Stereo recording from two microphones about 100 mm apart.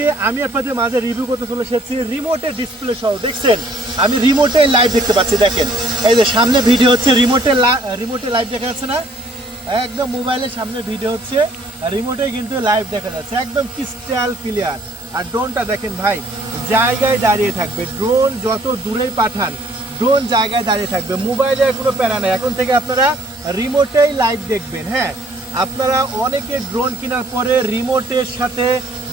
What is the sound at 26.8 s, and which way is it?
Speech, 20° right (ahead or behind).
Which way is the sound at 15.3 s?
25° right (ahead or behind).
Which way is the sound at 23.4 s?
35° right (ahead or behind).